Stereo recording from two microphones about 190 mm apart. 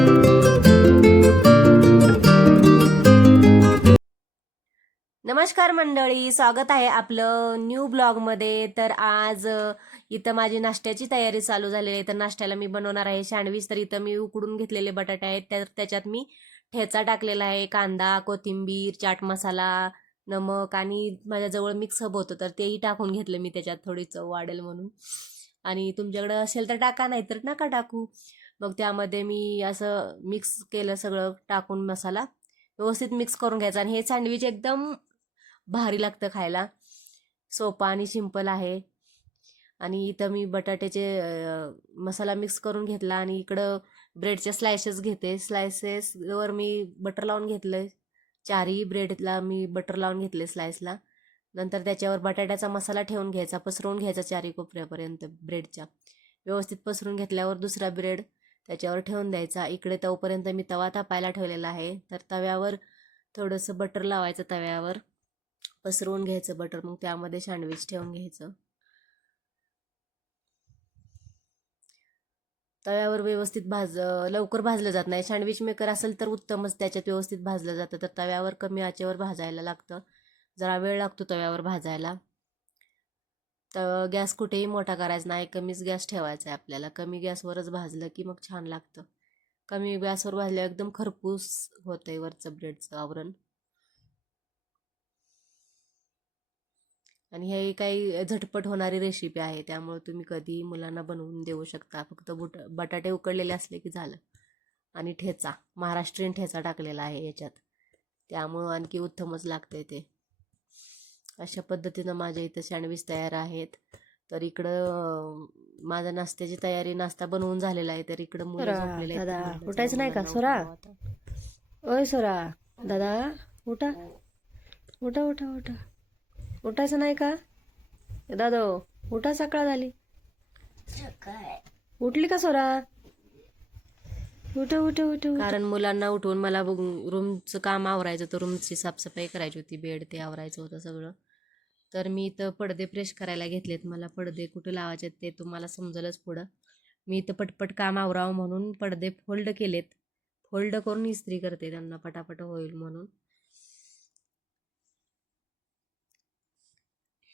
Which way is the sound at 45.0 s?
20° right (ahead or behind).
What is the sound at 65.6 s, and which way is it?
Speech, 15° right (ahead or behind).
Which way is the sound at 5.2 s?
15° right (ahead or behind).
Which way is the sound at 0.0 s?
Centre (ahead or behind).